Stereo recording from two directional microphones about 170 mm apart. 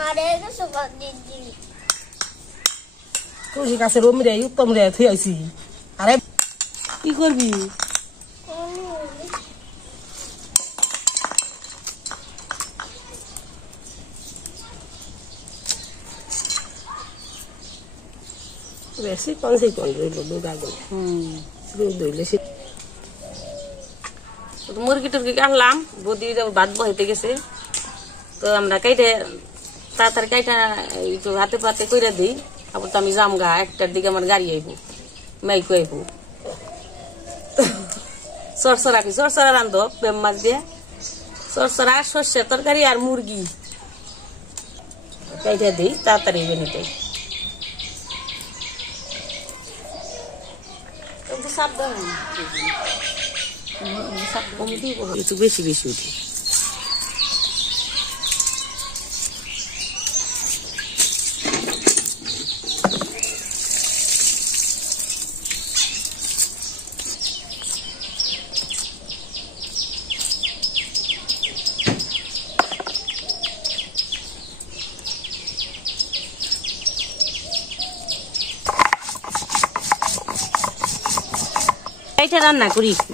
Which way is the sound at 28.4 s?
10° right (ahead or behind).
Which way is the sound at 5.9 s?
5° left (ahead or behind).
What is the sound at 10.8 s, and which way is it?
Clink, 25° left (ahead or behind).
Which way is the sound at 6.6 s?
15° right (ahead or behind).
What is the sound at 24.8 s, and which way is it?
A woman's voice, 5° right (ahead or behind).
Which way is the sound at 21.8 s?
10° left (ahead or behind).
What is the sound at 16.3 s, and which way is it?
Clink, 25° left (ahead or behind).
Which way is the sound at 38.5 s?
20° right (ahead or behind).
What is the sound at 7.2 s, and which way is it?
Speech, 5° right (ahead or behind).